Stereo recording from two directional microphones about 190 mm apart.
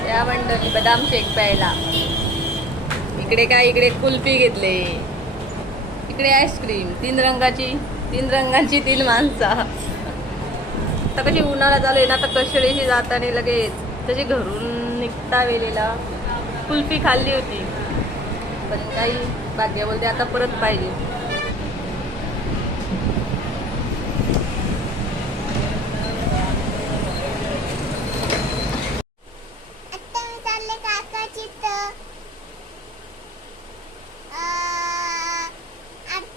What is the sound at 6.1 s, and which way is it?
A woman's voice, 50° right (ahead or behind).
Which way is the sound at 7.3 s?
5° right (ahead or behind).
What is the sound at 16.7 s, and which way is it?
A woman's voice, 10° right (ahead or behind).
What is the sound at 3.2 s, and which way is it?
Speech, 60° right (ahead or behind).